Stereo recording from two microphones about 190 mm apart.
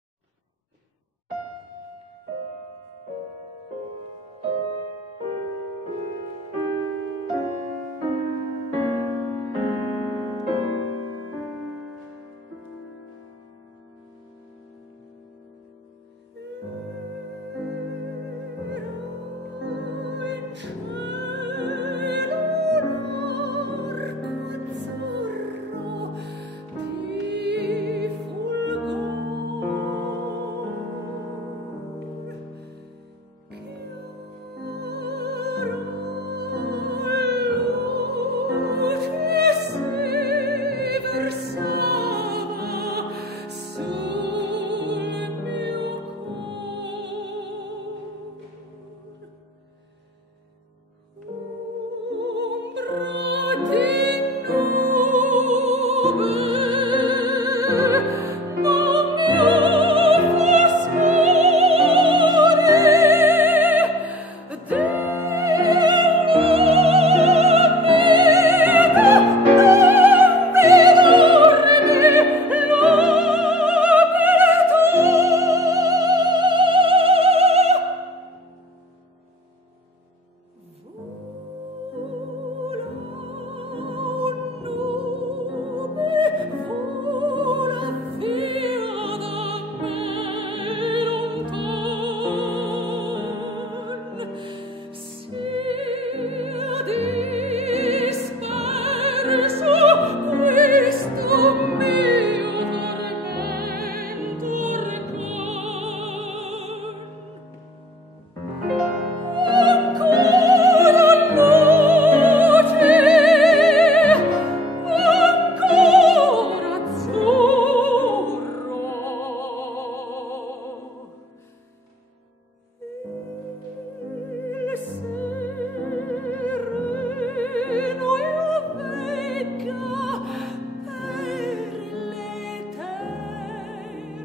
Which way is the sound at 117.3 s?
5° left (ahead or behind).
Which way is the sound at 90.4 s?
25° right (ahead or behind).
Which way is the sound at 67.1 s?
35° right (ahead or behind).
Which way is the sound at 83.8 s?
30° right (ahead or behind).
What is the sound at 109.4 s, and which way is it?
Music, 25° right (ahead or behind).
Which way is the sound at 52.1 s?
65° right (ahead or behind).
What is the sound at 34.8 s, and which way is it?
Music, 60° right (ahead or behind).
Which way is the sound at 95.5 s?
30° right (ahead or behind).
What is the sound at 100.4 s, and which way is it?
Music, 45° right (ahead or behind).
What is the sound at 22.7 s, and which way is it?
Music, 60° right (ahead or behind).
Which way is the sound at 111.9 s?
10° right (ahead or behind).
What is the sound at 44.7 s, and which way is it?
Music, 65° right (ahead or behind).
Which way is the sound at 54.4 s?
45° right (ahead or behind).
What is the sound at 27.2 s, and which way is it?
Music, 65° right (ahead or behind).